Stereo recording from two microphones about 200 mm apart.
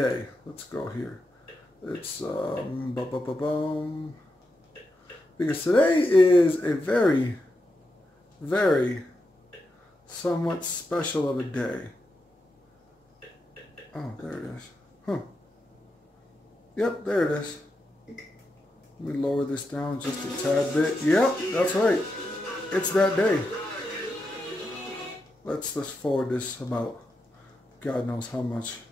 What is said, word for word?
Okay, let's go here. It's um, ba -ba -ba -bum. Because today is a very, very somewhat special of a day. Oh, there it is. Huh. Yep, there it is. Let me lower this down just a tad bit. Yep, that's right. It's that day. Let's let's forward this about God knows how much.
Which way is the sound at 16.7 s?
5° left (ahead or behind).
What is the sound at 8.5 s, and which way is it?
Speech, 5° left (ahead or behind).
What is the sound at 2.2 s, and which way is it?
Speech, 10° left (ahead or behind).